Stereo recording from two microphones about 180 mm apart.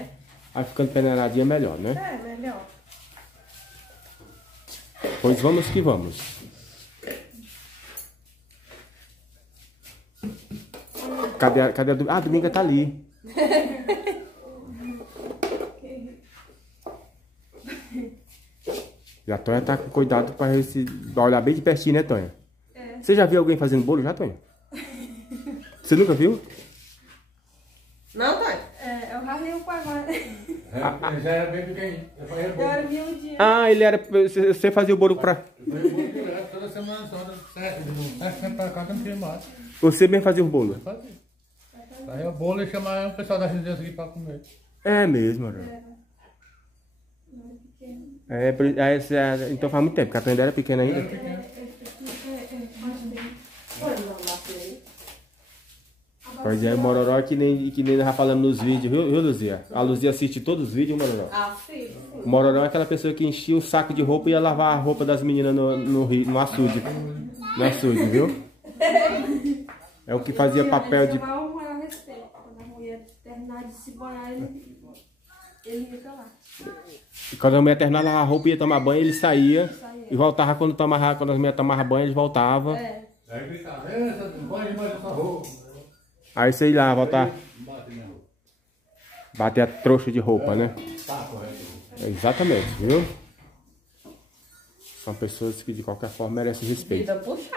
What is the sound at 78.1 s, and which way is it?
A man's voice, 35° left (ahead or behind).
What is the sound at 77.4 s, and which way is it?
Speech, 30° left (ahead or behind).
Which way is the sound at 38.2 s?
20° left (ahead or behind).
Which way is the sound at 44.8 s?
15° left (ahead or behind).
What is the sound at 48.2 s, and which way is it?
Speech, centre (ahead or behind).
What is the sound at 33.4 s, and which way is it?
A man's voice, 10° right (ahead or behind).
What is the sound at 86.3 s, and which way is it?
Speech, 15° left (ahead or behind).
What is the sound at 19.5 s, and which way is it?
A woman's voice, 20° left (ahead or behind).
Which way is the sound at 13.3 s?
65° right (ahead or behind).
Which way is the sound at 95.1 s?
25° left (ahead or behind).